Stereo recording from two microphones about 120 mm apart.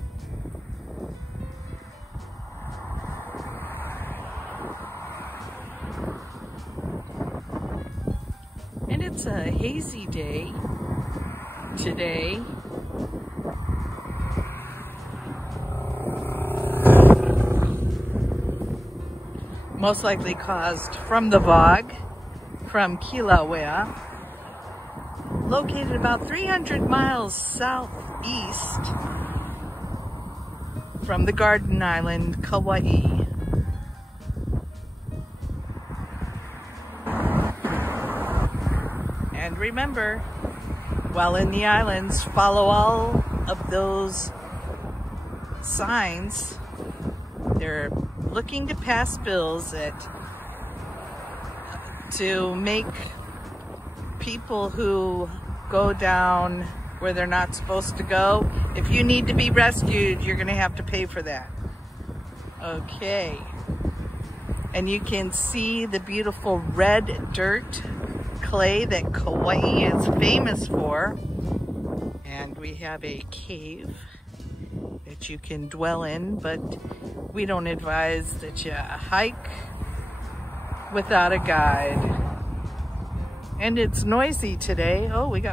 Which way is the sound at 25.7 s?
15° left (ahead or behind).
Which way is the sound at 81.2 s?
15° left (ahead or behind).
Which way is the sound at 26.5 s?
15° right (ahead or behind).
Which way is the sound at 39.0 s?
10° left (ahead or behind).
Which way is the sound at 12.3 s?
Centre (ahead or behind).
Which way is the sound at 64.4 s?
10° left (ahead or behind).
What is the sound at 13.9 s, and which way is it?
Vehicle, 20° left (ahead or behind).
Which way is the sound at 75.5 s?
5° left (ahead or behind).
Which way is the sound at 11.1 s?
20° left (ahead or behind).